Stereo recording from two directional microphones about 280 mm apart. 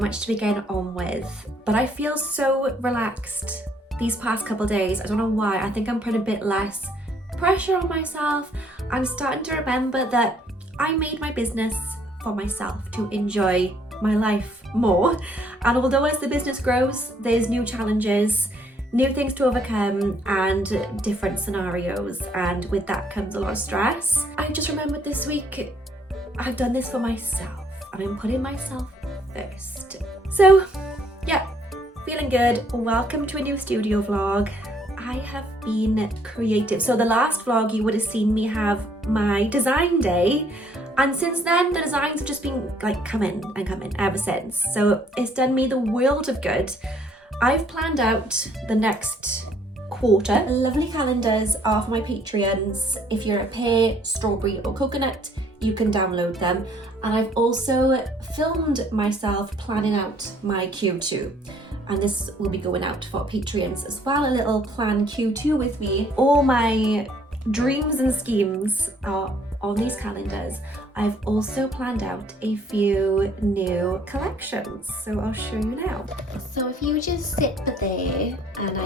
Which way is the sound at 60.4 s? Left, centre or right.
Centre.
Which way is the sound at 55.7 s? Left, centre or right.
Centre.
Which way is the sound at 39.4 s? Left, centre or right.
Centre.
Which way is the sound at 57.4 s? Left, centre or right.
Centre.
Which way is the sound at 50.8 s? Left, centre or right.
Centre.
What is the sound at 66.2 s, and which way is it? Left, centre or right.
Speech, centre.